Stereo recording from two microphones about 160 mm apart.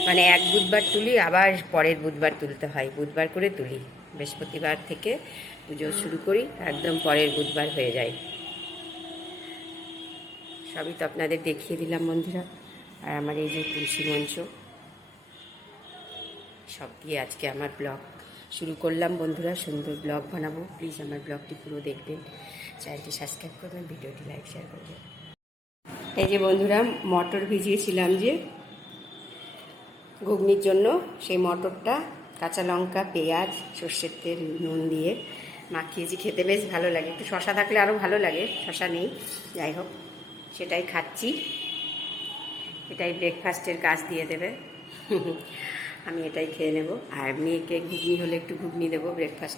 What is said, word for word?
মানে এক বুধবার তুলি, আবার পরের বুধবার তুলতে হয়, বুধবার করে তুলি। বৃহস্পতিবার থেকে পুজো শুরু করি, একদম পরের বুধবার হয়ে যায়। সবই তো আপনাদের দেখিয়ে দিলাম বন্ধুরা। আর আমার এই যে তুলসী মঞ্চ, সব দিয়ে আজকে আমার ব্লগ শুরু করলাম বন্ধুরা। সুন্দর ব্লগ বানাবো, প্লিজ আমার ব্লগটি পুরো দেখবেন, চ্যানেলটি সাবস্ক্রাইব করবেন, ভিডিওটি লাইক শেয়ার করবেন। এই যে বন্ধুরা মটর ভিজিয়েছিলাম যে ঘুগনির জন্য, সেই মটরটা কাঁচা লঙ্কা, পেঁয়াজ, সর্ষের তেল, নুন দিয়ে মাখিয়েছি। খেতে বেশ ভালো লাগে, একটু শশা থাকলে আরও ভালো লাগে, শশা নেই, যাই হোক সেটাই খাচ্ছি। এটাই ব্রেকফাস্টের কাজ দিয়ে দেবে, আমি এটাই খেয়ে নেব। আর মেয়েকে ঘুগনি হলে একটু ঘুগনি দেবো ব্রেকফাস্ট।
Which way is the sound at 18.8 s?
20° right (ahead or behind).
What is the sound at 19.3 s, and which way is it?
A man's voice, 20° right (ahead or behind).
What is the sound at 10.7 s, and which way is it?
Speech, centre (ahead or behind).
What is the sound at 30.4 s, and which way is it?
Speech, centre (ahead or behind).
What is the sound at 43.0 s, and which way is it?
A woman's voice, 5° right (ahead or behind).